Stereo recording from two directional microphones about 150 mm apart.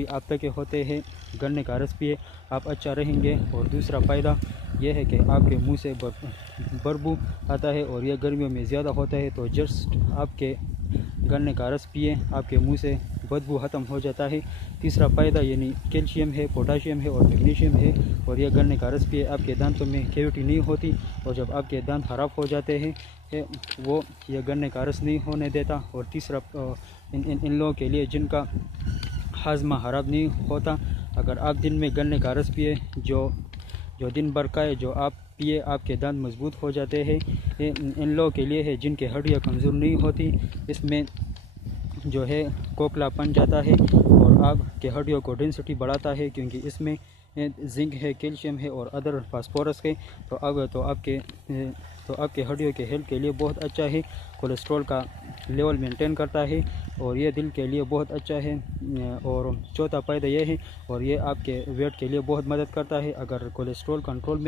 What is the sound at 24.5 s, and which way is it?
Speech, 15° left (ahead or behind).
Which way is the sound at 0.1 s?
15° left (ahead or behind).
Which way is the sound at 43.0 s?
15° left (ahead or behind).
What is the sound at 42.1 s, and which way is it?
Speech, 15° left (ahead or behind).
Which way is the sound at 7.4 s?
15° left (ahead or behind).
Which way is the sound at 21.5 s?
15° left (ahead or behind).